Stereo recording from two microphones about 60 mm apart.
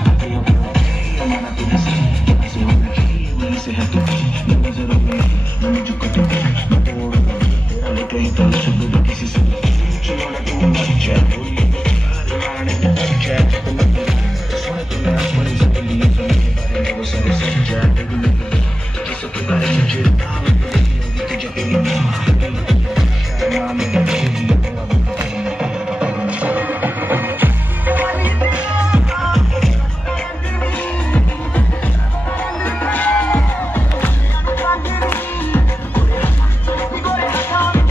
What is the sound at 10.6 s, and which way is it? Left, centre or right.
Music, centre.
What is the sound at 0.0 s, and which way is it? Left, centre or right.
Music, centre.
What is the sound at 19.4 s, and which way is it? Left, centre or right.
Music, centre.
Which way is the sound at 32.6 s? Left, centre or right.
Left.